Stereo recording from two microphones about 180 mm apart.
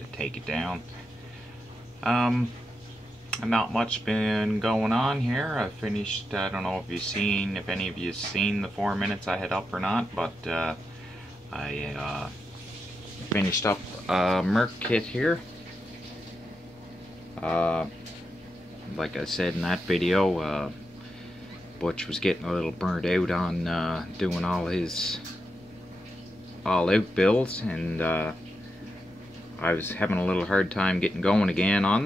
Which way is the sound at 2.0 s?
Centre (ahead or behind).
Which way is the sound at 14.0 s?
Centre (ahead or behind).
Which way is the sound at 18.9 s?
Centre (ahead or behind).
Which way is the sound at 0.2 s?
5° left (ahead or behind).